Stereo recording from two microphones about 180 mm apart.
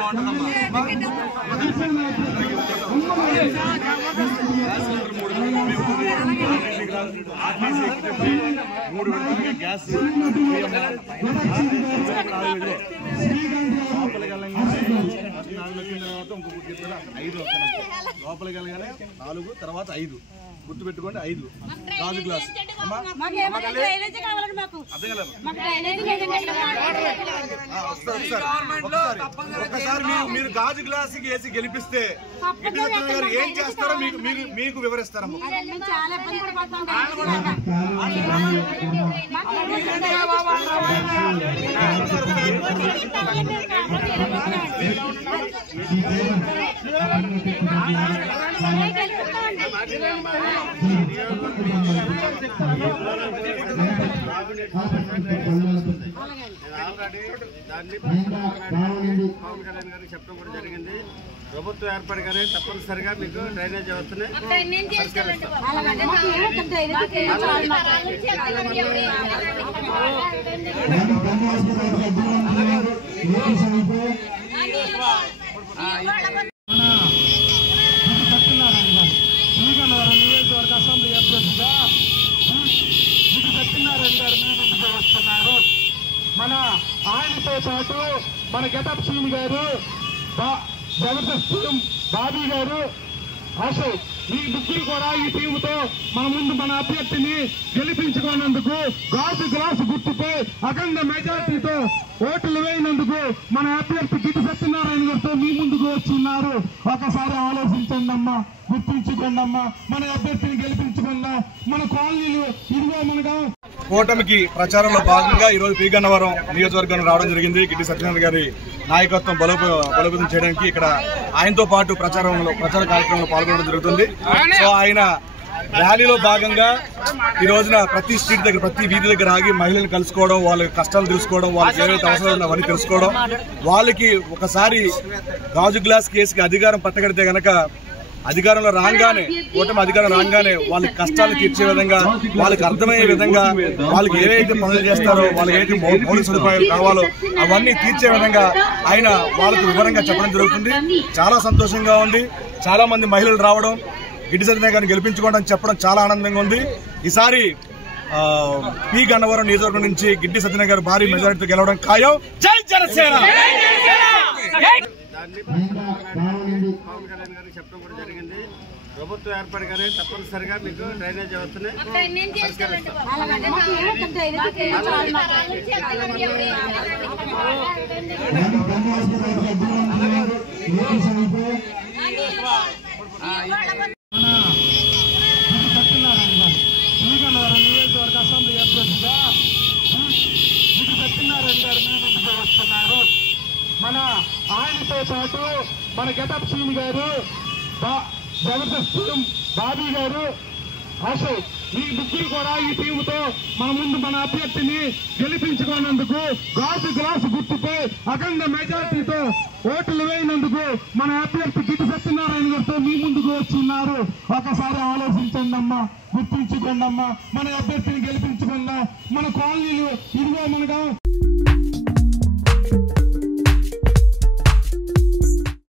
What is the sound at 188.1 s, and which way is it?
Vehicle, 10° right (ahead or behind).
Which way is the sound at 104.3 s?
15° right (ahead or behind).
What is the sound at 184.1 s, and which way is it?
Vehicle, 15° right (ahead or behind).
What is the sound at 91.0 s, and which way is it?
A man's voice, 10° right (ahead or behind).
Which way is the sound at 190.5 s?
10° right (ahead or behind).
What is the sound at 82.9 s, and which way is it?
Vehicle, 10° right (ahead or behind).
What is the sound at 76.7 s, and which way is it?
Vehicle, 10° right (ahead or behind).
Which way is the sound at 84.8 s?
10° right (ahead or behind).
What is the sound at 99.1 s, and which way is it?
A man's voice, 15° right (ahead or behind).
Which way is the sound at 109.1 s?
50° right (ahead or behind).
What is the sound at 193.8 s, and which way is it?
Smoke detector, 15° right (ahead or behind).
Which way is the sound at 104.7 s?
30° right (ahead or behind).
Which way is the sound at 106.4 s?
20° right (ahead or behind).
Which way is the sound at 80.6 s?
10° right (ahead or behind).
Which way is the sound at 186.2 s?
25° right (ahead or behind).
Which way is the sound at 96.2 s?
15° right (ahead or behind).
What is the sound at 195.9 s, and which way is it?
Speech, 20° right (ahead or behind).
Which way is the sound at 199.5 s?
15° right (ahead or behind).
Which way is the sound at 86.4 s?
15° right (ahead or behind).